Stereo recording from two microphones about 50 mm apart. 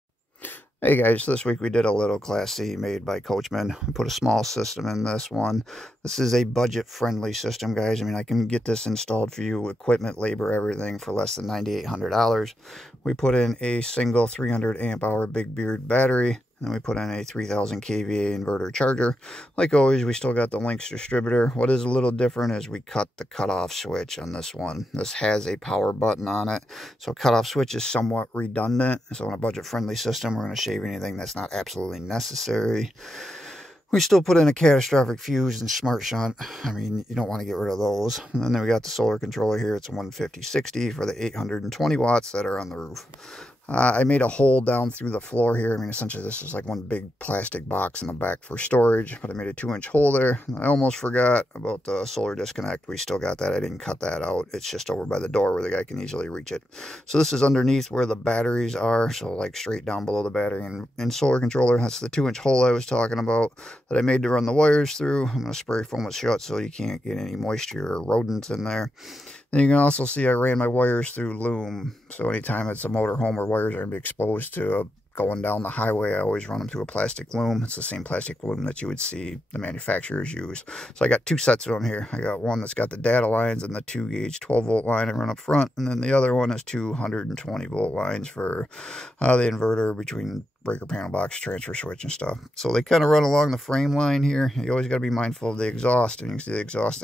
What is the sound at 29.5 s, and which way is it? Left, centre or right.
Speech, centre.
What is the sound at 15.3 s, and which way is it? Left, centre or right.
Speech, centre.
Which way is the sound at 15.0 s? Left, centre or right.
Left.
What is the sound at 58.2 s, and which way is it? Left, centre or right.
Speech, centre.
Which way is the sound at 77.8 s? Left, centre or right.
Left.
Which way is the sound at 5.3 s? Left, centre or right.
Centre.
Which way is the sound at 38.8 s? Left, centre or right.
Centre.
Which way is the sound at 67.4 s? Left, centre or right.
Centre.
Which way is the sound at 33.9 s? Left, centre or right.
Centre.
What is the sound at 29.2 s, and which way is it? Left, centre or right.
Speech, left.